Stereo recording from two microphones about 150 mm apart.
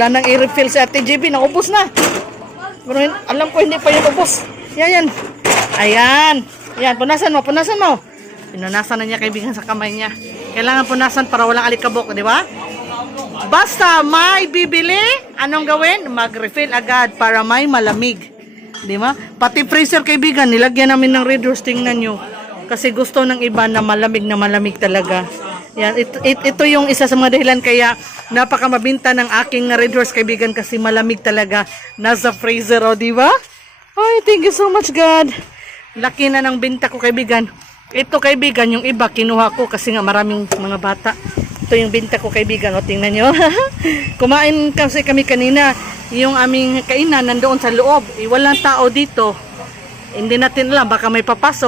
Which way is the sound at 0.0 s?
15° left (ahead or behind).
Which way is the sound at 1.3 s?
5° left (ahead or behind).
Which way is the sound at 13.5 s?
5° left (ahead or behind).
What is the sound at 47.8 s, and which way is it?
Speech, 30° right (ahead or behind).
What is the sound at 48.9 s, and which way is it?
Speech, 5° right (ahead or behind).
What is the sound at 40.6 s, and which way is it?
Speech, 20° left (ahead or behind).